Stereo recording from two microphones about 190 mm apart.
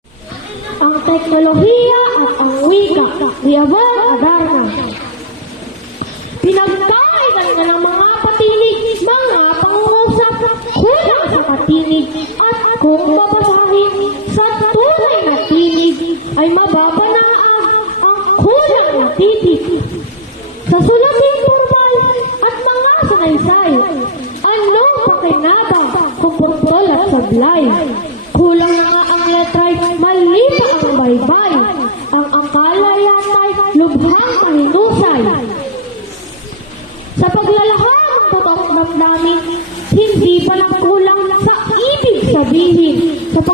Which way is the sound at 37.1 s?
40° left (ahead or behind).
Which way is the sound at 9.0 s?
35° left (ahead or behind).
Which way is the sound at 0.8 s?
35° left (ahead or behind).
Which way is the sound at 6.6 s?
40° left (ahead or behind).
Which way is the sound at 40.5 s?
40° left (ahead or behind).